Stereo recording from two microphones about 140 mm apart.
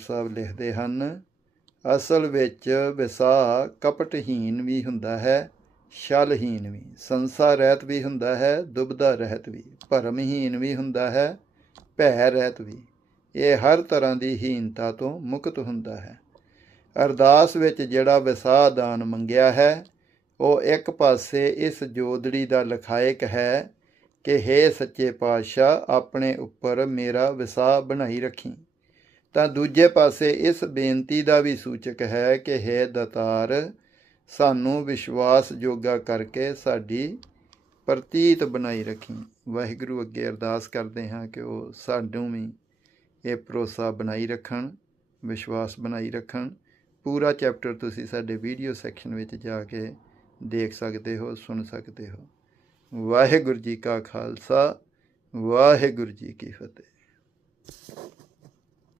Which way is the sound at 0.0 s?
15° left (ahead or behind).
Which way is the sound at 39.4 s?
15° left (ahead or behind).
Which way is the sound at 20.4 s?
15° left (ahead or behind).